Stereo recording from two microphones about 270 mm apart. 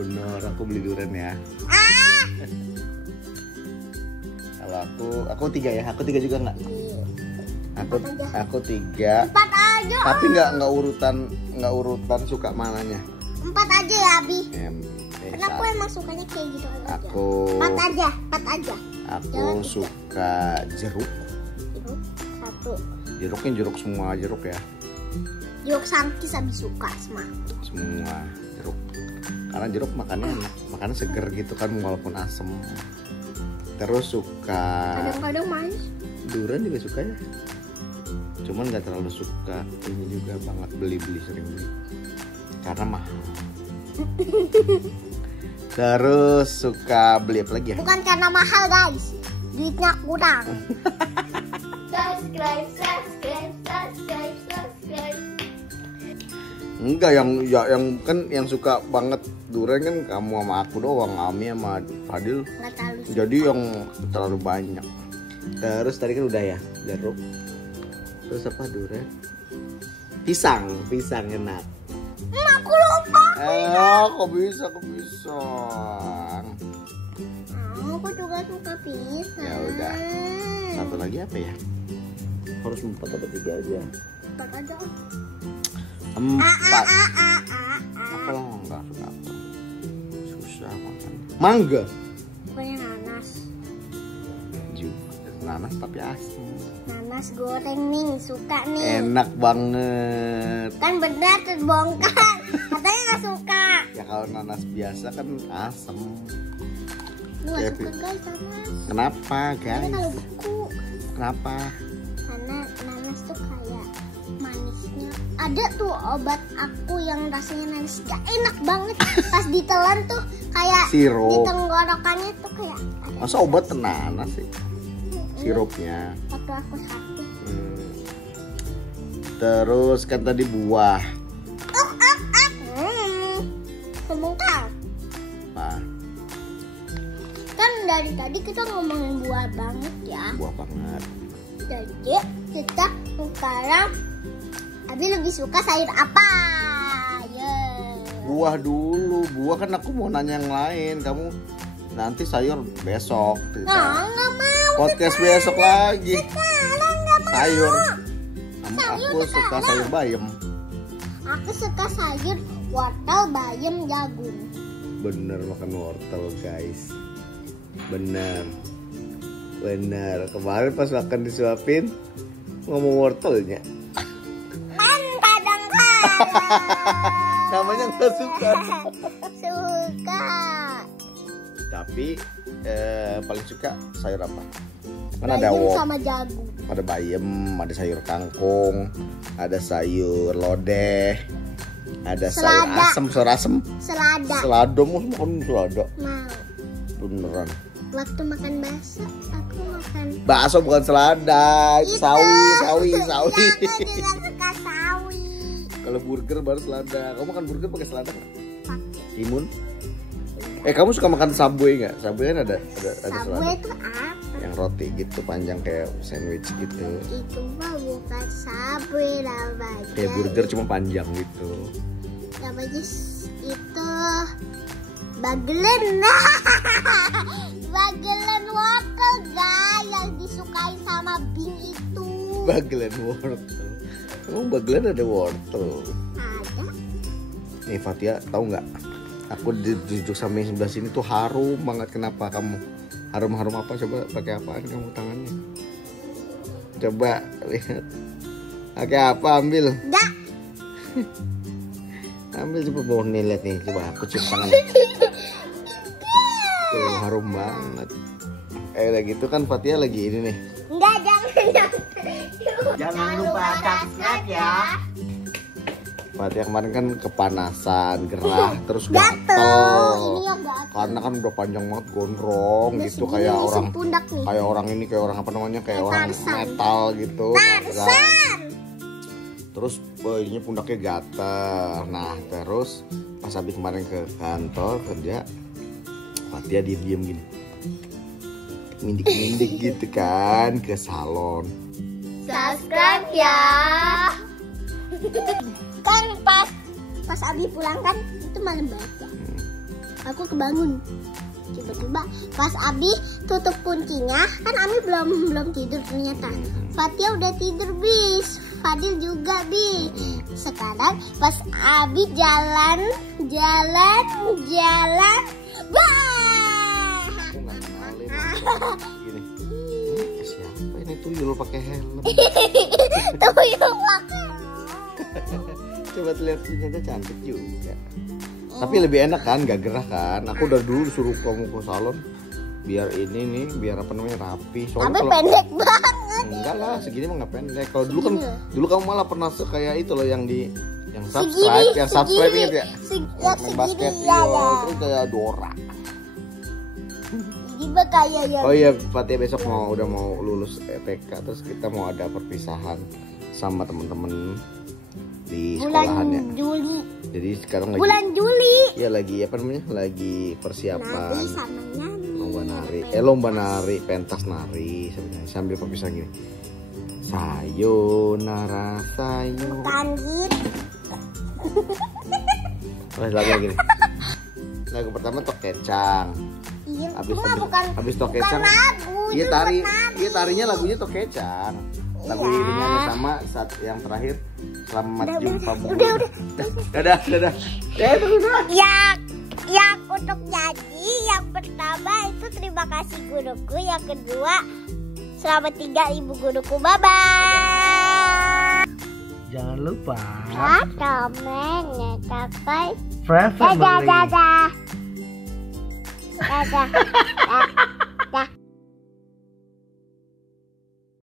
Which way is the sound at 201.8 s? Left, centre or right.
Centre.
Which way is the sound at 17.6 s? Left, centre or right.
Centre.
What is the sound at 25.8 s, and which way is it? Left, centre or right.
Speech, centre.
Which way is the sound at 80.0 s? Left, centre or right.
Centre.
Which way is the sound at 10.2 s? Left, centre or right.
Centre.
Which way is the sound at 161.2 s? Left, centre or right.
Centre.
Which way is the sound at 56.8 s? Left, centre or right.
Centre.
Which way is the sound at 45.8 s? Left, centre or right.
Centre.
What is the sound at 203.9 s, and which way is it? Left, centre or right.
Music, centre.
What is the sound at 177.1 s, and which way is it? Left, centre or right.
Music, centre.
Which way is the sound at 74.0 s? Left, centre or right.
Centre.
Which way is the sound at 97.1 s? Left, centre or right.
Centre.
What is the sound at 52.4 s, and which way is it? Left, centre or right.
Music, centre.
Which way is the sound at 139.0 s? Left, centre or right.
Centre.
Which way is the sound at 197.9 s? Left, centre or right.
Centre.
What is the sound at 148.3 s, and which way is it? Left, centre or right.
Speech, centre.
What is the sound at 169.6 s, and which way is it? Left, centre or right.
Speech, centre.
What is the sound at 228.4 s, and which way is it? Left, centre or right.
Music, centre.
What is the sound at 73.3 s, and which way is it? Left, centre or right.
Speech, centre.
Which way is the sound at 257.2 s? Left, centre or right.
Centre.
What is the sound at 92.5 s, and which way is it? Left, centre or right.
Music, centre.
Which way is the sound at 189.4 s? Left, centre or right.
Centre.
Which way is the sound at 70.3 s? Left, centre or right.
Centre.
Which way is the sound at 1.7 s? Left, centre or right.
Centre.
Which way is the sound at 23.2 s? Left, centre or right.
Centre.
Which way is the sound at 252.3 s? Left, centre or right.
Centre.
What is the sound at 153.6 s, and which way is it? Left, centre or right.
A child's voice, centre.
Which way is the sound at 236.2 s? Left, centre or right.
Centre.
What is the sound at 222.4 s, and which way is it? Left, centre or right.
Speech, centre.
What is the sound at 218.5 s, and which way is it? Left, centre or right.
A child's voice, centre.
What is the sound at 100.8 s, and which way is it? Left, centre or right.
A child's voice, centre.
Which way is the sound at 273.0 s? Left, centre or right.
Centre.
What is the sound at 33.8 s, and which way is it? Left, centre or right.
Speech, centre.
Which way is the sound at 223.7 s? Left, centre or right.
Centre.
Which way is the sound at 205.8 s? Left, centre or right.
Centre.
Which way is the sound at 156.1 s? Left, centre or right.
Centre.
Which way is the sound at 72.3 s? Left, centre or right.
Centre.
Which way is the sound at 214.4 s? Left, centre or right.
Centre.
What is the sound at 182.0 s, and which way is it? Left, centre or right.
Speech, centre.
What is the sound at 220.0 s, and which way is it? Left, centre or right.
Speech, centre.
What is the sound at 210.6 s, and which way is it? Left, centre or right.
Speech, centre.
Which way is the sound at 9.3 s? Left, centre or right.
Centre.